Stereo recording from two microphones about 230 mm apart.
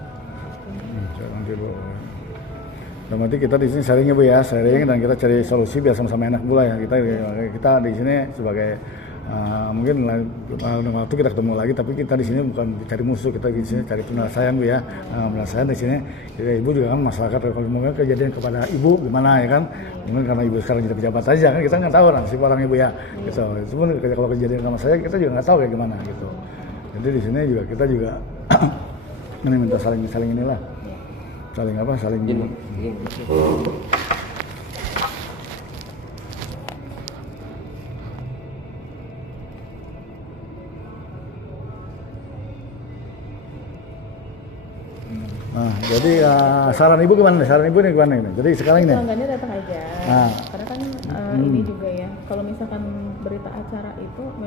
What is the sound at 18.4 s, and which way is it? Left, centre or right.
A man's voice, left.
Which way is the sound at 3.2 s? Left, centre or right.
Left.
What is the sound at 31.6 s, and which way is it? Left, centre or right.
A man's voice, left.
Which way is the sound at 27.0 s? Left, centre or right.
Left.